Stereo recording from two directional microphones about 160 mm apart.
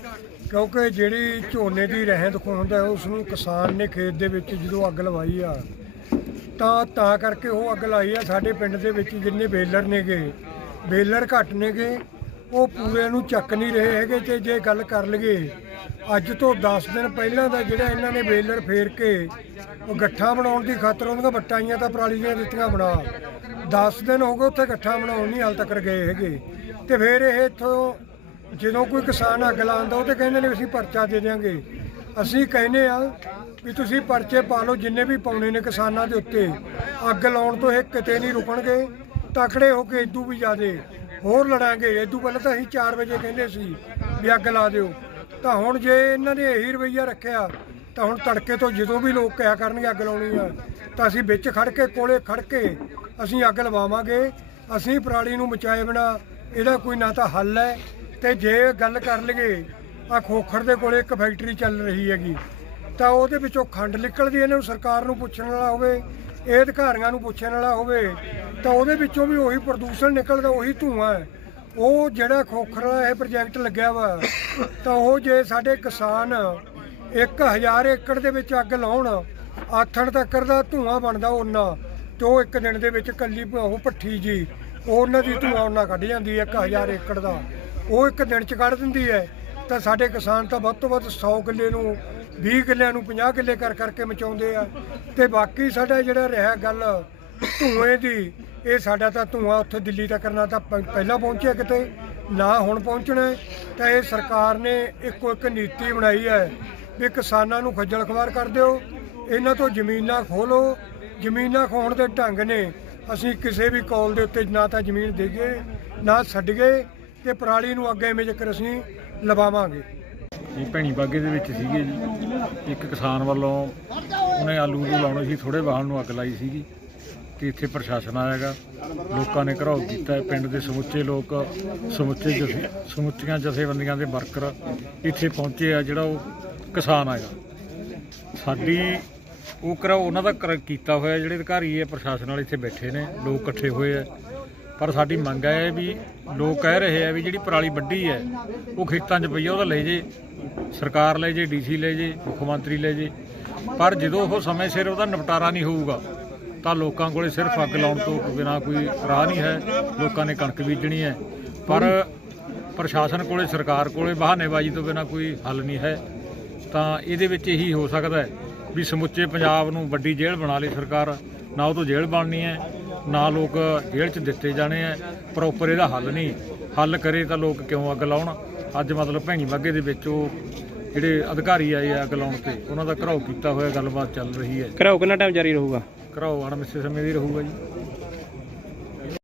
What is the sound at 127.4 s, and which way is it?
A man's voice, 5° right (ahead or behind).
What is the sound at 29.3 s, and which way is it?
Speech, 25° left (ahead or behind).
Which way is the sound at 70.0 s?
25° left (ahead or behind).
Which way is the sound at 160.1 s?
10° right (ahead or behind).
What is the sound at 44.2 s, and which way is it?
Speech, 25° left (ahead or behind).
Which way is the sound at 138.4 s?
5° right (ahead or behind).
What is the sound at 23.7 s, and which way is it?
Speech, 25° left (ahead or behind).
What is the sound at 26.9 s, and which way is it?
Speech, 25° left (ahead or behind).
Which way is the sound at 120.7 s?
5° right (ahead or behind).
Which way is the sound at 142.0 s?
5° right (ahead or behind).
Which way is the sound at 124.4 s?
5° right (ahead or behind).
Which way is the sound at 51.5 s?
25° left (ahead or behind).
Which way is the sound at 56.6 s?
25° left (ahead or behind).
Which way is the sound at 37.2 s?
25° left (ahead or behind).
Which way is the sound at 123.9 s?
65° left (ahead or behind).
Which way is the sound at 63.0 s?
30° left (ahead or behind).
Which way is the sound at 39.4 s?
25° left (ahead or behind).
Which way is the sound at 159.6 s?
55° left (ahead or behind).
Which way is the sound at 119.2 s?
30° left (ahead or behind).